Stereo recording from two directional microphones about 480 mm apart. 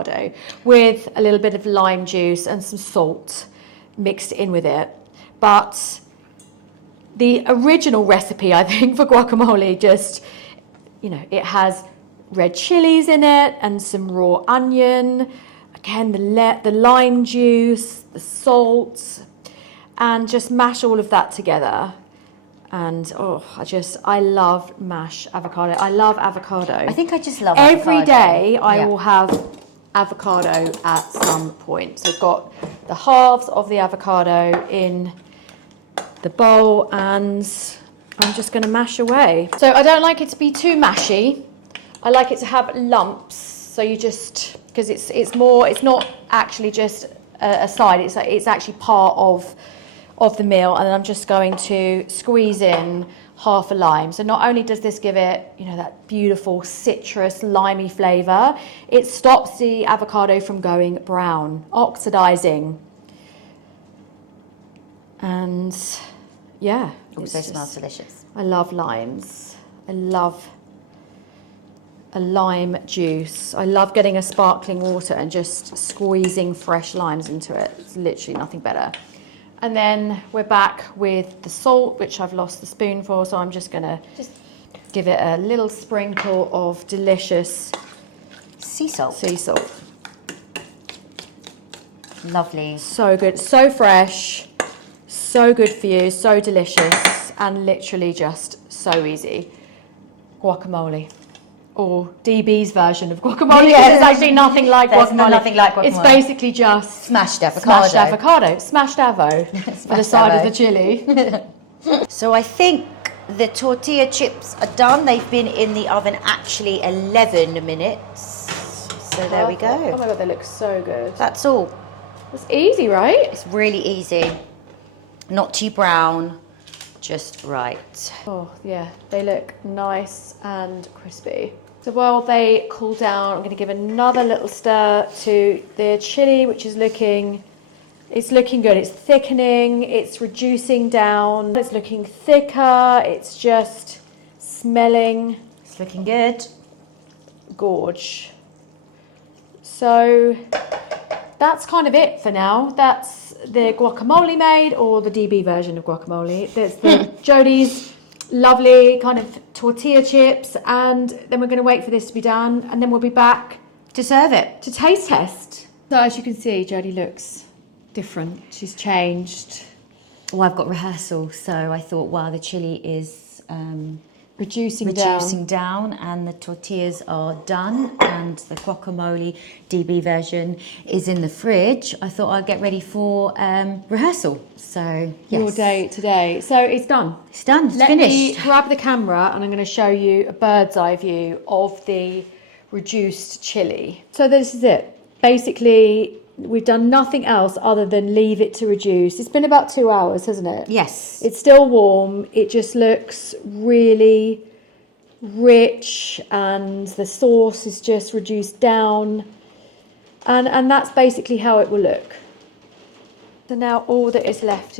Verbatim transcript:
with a little bit of lime juice and some salt mixed in with it. But the original recipe, I think, for guacamole, just, you know, it has red chilies in it and some raw onion, again, the, le- the lime juice, the salt, and just mash all of that together. And oh, I just, I love mashed avocado. I love avocado. I think I just love Every avocado. Every day I yeah. will have avocado at some point. So I've got the halves of the avocado in the bowl and I'm just going to mash away. So I don't like it to be too mashy. I like it to have lumps. So you just, because it's it's more, it's not actually just a, a side, it's it's actually part of of the meal, and then I'm just going to squeeze in half a lime. So not only does this give it, you know, that beautiful citrus limey flavour, it stops the avocado from going brown, oxidising. And yeah. Also just, smells delicious. I love limes. I love a lime juice. I love getting a sparkling water and just squeezing fresh limes into it. It's literally nothing better. And then we're back with the salt, which I've lost the spoon for, so I'm just gonna just give it a little sprinkle of delicious sea salt. Sea salt. Lovely. So good, so fresh, so good for you, so delicious, and literally just so easy. Guacamole. Or D B's version of guacamole. Yeah, there's actually nothing like there's guacamole. nothing like guacamole. It's basically just smashed avocado. Smashed avocado. Smashed avo for the side avo. of the chili. So I think the tortilla chips are done. They've been in the oven actually eleven minutes. So there we go. Oh my God, they look so good. That's all. It's easy, right? It's really easy. Not too brown. Just right. Oh yeah, they look nice and crispy. So while they cool down, I'm going to give another little stir to the chili, which is looking, it's looking good. It's thickening, it's reducing down, it's looking thicker, it's just smelling. It's looking good. Gorge. So that's kind of it for now. That's the guacamole made, or the D B version of guacamole. There's the Jodi's lovely kind of tortilla chips, and then we're going to wait for this to be done, and then we'll be back to serve it, to taste test. So as you can see, Jodi looks different. She's changed. Well, I've got rehearsal, so I thought, wow, the chili is um, reducing, reducing down. down, and the tortillas are done, and the guacamole D B version is in the fridge. I thought I'd get ready for um, rehearsal. So yes. Your day today. So it's done. It's done. It's Let finished. me grab the camera, and I'm going to show you a bird's eye view of the reduced chili. So this is it. Basically, we've done nothing else other than leave it to reduce. It's been about two hours, hasn't it? Yes. It's still warm. It just looks really rich, and the sauce is just reduced down. And, and that's basically how it will look. So now all that is left to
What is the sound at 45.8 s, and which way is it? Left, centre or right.
Speech, right.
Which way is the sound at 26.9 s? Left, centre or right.
Left.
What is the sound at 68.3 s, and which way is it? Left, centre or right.
A woman's voice, right.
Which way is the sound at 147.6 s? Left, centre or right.
Left.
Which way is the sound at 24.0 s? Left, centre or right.
Right.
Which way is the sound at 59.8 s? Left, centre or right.
Right.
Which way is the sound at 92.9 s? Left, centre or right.
Right.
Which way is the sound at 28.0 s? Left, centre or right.
Right.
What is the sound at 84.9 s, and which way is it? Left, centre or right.
A woman's voice, right.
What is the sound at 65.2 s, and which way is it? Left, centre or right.
A woman's voice, right.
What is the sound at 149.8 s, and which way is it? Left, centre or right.
Speech, left.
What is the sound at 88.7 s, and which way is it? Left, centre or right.
Speech, left.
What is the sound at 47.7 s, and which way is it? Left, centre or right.
A woman's voice, right.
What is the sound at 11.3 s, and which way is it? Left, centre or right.
A woman's voice, right.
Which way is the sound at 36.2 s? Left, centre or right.
Right.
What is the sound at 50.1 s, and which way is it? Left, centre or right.
A woman's voice, right.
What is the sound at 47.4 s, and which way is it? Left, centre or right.
Speech, right.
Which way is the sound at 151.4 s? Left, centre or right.
Left.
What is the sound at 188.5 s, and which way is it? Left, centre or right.
A woman's voice, left.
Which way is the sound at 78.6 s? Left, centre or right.
Right.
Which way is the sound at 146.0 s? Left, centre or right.
Right.